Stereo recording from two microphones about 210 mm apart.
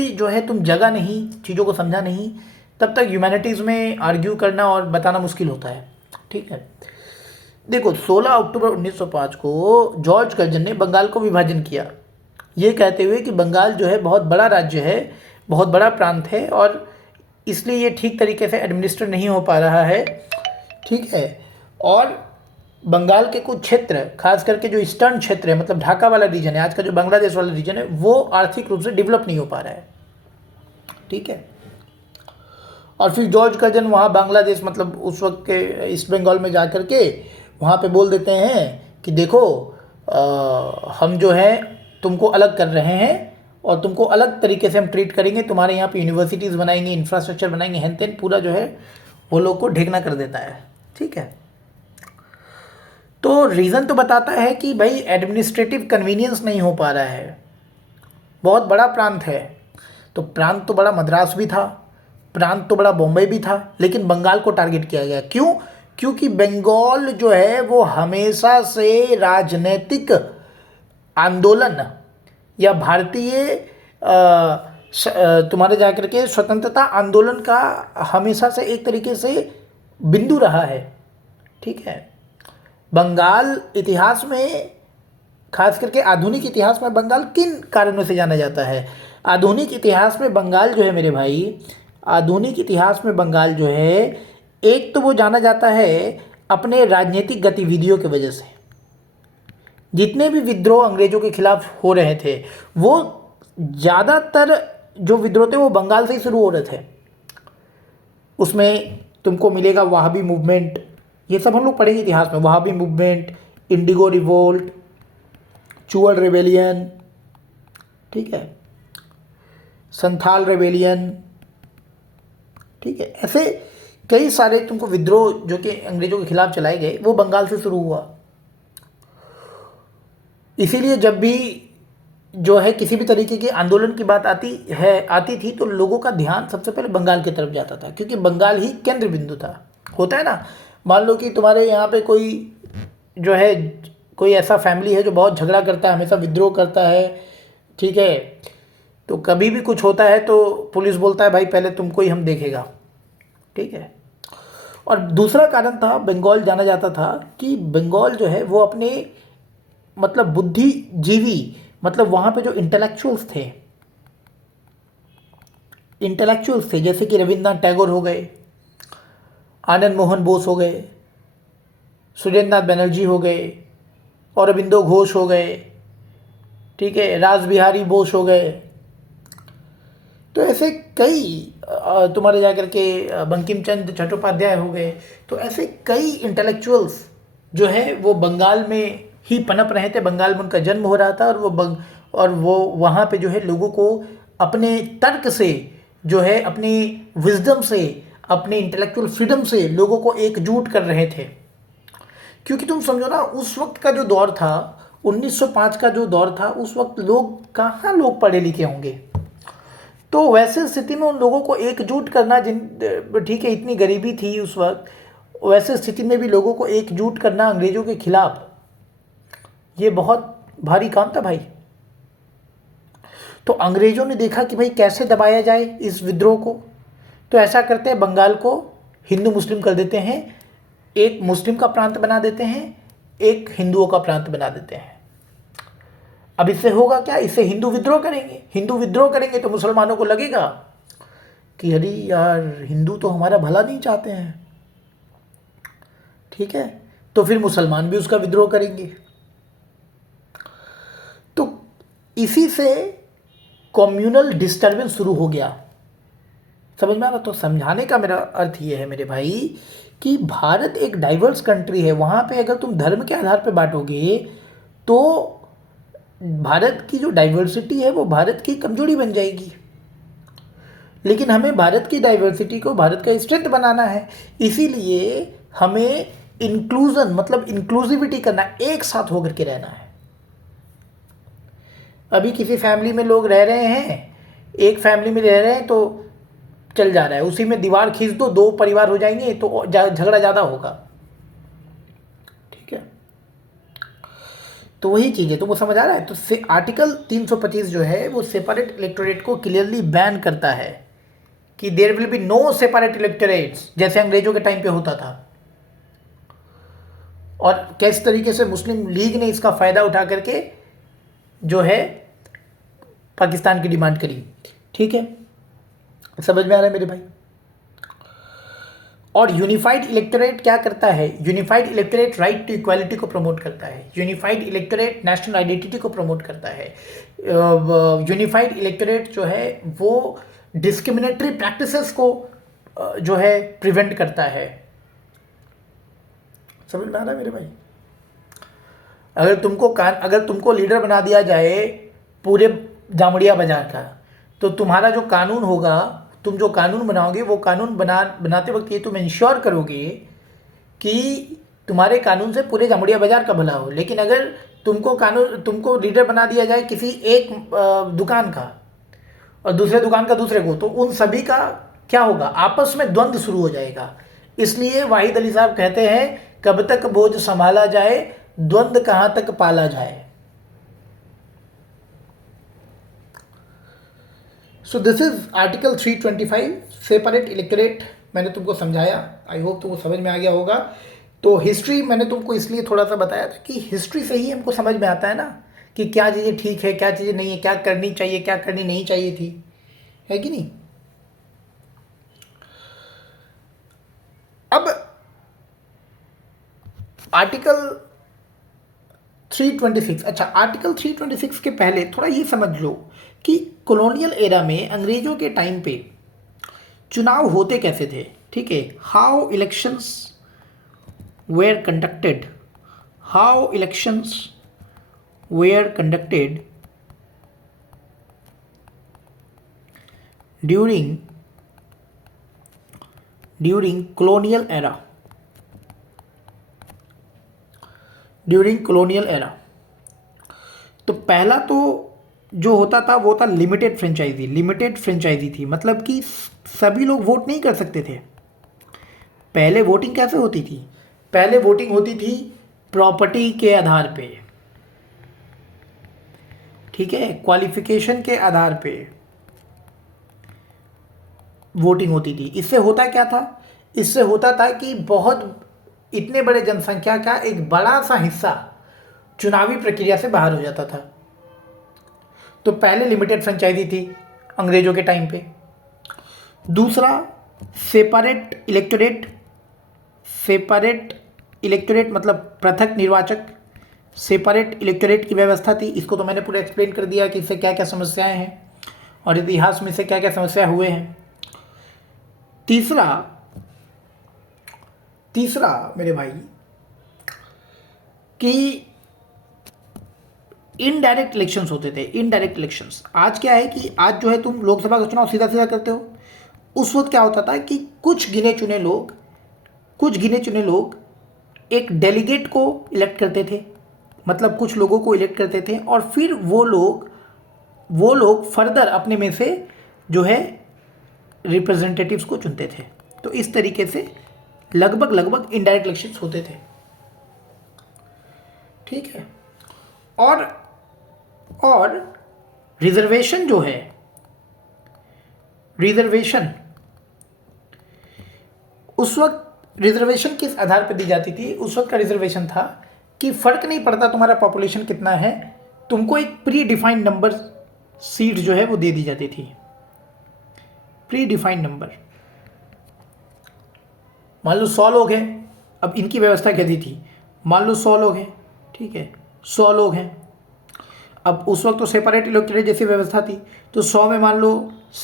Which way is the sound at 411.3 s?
35° right (ahead or behind).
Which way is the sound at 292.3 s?
20° right (ahead or behind).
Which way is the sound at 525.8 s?
30° right (ahead or behind).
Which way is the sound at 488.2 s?
25° right (ahead or behind).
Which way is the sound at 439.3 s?
35° right (ahead or behind).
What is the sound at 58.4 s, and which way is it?
Speech, 10° right (ahead or behind).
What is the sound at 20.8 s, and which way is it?
Speech, 20° right (ahead or behind).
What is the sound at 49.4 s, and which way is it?
A man's voice, 5° left (ahead or behind).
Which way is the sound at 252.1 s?
15° right (ahead or behind).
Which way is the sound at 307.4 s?
15° right (ahead or behind).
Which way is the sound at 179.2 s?
20° right (ahead or behind).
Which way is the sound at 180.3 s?
20° right (ahead or behind).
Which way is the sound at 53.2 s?
Centre (ahead or behind).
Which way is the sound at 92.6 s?
25° right (ahead or behind).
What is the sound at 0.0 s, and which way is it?
Speech, 10° right (ahead or behind).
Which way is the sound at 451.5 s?
30° right (ahead or behind).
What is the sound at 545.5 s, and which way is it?
Speech, 25° right (ahead or behind).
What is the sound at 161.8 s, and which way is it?
Speech, 25° right (ahead or behind).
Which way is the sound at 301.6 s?
10° right (ahead or behind).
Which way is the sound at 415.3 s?
35° right (ahead or behind).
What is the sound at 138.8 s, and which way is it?
Speech, 15° right (ahead or behind).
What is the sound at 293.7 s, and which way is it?
Speech, 20° right (ahead or behind).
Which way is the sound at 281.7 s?
25° right (ahead or behind).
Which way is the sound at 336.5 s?
20° right (ahead or behind).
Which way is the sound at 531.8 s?
10° right (ahead or behind).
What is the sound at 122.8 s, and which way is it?
Speech, 25° right (ahead or behind).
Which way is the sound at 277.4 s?
15° right (ahead or behind).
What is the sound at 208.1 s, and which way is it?
A woman's voice, 10° right (ahead or behind).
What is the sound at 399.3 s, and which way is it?
Speech, 25° right (ahead or behind).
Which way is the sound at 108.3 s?
15° right (ahead or behind).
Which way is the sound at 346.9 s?
15° right (ahead or behind).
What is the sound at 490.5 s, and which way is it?
A woman's voice, 30° right (ahead or behind).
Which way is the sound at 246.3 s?
15° right (ahead or behind).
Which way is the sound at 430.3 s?
25° right (ahead or behind).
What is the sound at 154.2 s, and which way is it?
Speech, 20° right (ahead or behind).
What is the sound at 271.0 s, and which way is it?
Speech, 15° right (ahead or behind).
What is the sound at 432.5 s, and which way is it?
Speech, 35° right (ahead or behind).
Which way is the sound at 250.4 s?
20° right (ahead or behind).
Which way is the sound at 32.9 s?
25° right (ahead or behind).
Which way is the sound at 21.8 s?
30° right (ahead or behind).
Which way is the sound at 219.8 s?
15° right (ahead or behind).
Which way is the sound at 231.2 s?
20° right (ahead or behind).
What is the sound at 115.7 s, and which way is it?
Speech, 25° right (ahead or behind).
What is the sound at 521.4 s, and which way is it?
Speech, 35° right (ahead or behind).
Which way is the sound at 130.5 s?
15° right (ahead or behind).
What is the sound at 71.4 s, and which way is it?
A woman's voice, 10° right (ahead or behind).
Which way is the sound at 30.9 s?
25° right (ahead or behind).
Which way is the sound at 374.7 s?
20° right (ahead or behind).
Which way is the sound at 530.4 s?
15° right (ahead or behind).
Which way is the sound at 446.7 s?
35° right (ahead or behind).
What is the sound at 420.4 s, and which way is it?
Speech, 35° right (ahead or behind).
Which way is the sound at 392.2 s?
25° right (ahead or behind).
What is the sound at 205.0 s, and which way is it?
Speech, 25° right (ahead or behind).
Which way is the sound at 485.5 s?
35° right (ahead or behind).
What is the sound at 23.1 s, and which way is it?
Speech, 25° right (ahead or behind).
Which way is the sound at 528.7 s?
25° right (ahead or behind).